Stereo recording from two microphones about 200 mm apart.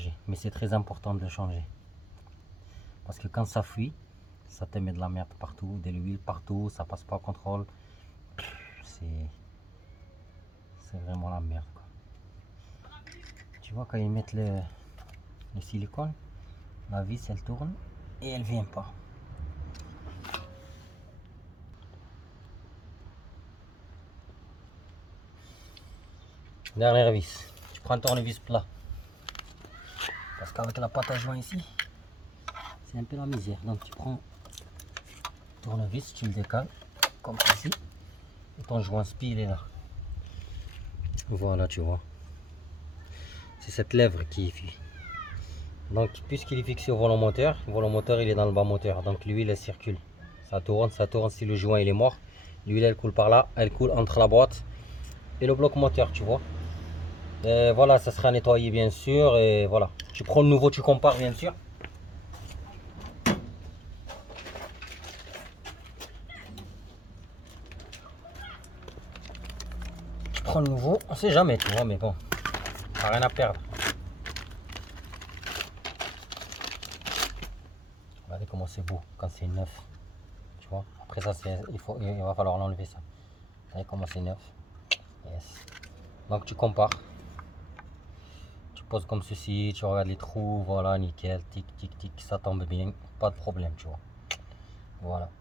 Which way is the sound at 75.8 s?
20° left (ahead or behind).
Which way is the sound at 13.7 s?
15° left (ahead or behind).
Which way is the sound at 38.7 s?
25° left (ahead or behind).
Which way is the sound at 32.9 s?
15° left (ahead or behind).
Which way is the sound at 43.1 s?
50° left (ahead or behind).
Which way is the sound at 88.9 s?
25° left (ahead or behind).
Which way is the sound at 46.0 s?
35° left (ahead or behind).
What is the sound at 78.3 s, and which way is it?
Speech, 30° left (ahead or behind).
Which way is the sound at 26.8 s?
25° left (ahead or behind).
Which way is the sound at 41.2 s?
50° left (ahead or behind).